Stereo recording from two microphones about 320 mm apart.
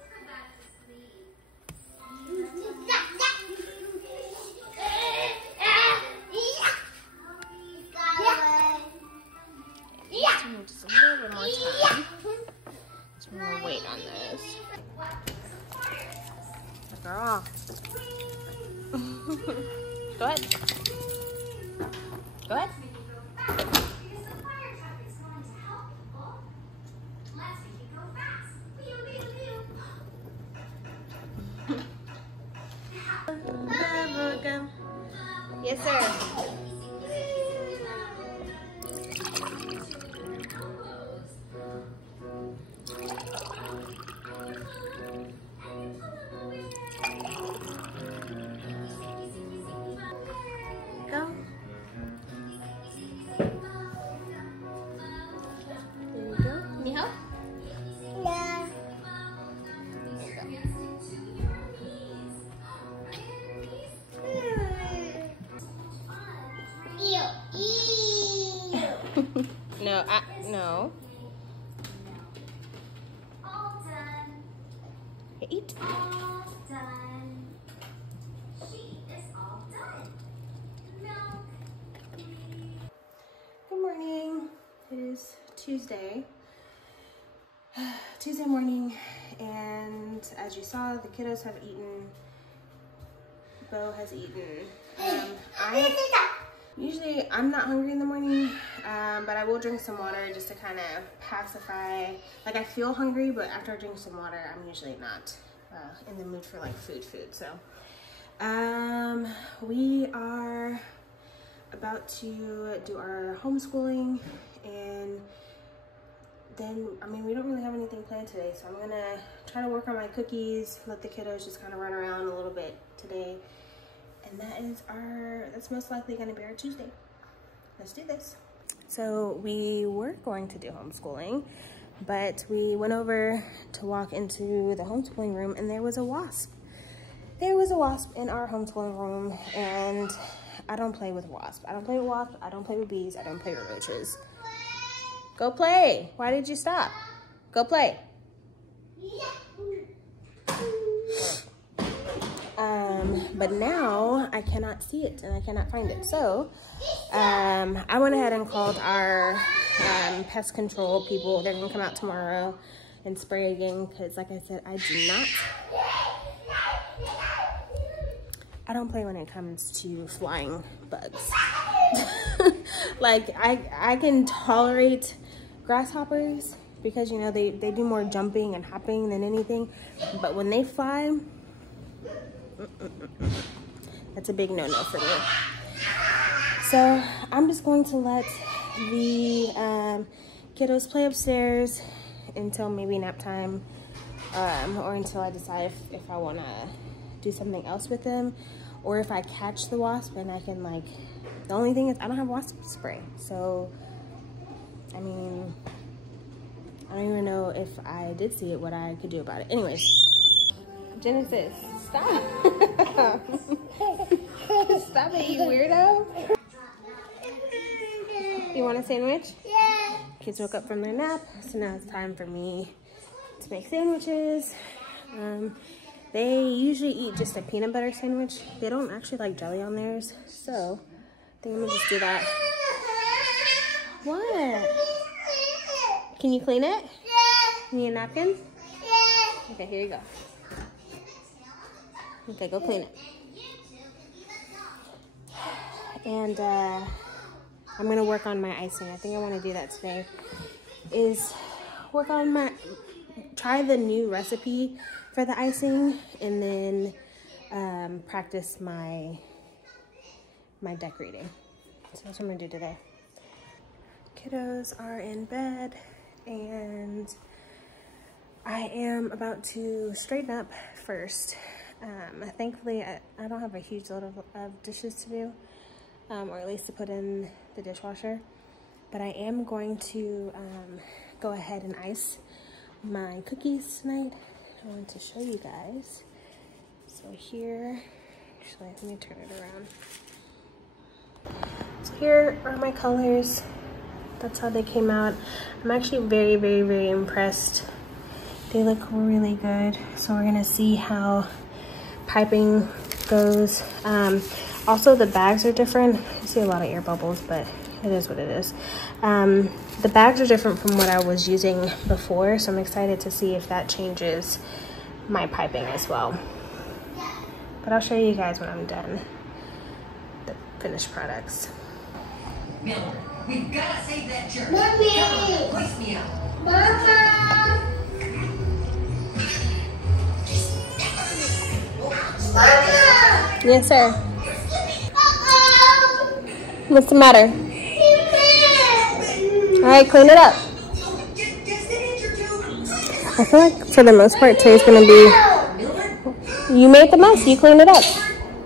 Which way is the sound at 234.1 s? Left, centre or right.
Centre.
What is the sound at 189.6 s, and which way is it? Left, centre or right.
A woman's voice, centre.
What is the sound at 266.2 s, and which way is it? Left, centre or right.
Speech, centre.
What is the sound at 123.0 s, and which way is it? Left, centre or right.
A woman's voice, left.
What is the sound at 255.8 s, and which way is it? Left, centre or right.
Speech, centre.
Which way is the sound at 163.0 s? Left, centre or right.
Centre.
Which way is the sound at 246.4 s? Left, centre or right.
Centre.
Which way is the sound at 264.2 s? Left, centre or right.
Centre.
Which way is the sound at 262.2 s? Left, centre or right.
Centre.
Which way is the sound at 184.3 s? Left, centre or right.
Centre.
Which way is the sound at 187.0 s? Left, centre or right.
Centre.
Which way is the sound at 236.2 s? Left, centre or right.
Centre.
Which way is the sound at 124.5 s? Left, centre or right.
Centre.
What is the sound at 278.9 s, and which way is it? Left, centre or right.
A woman's voice, centre.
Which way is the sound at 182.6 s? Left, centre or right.
Centre.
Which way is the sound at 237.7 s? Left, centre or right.
Centre.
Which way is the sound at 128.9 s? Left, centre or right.
Centre.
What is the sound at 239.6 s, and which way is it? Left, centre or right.
A woman's voice, centre.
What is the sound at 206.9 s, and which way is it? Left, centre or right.
A woman's voice, centre.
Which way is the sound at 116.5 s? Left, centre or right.
Centre.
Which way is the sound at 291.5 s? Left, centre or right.
Centre.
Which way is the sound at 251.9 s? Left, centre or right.
Centre.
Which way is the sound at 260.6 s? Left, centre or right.
Centre.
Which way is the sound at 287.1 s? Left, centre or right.
Centre.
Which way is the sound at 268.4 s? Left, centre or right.
Centre.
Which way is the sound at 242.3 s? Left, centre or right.
Centre.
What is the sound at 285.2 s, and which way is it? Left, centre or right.
A woman's voice, centre.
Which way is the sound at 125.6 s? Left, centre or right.
Centre.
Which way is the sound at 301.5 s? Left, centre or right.
Left.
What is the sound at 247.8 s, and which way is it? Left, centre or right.
A woman's voice, centre.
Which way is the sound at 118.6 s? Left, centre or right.
Centre.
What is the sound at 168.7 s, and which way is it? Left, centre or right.
A woman's voice, centre.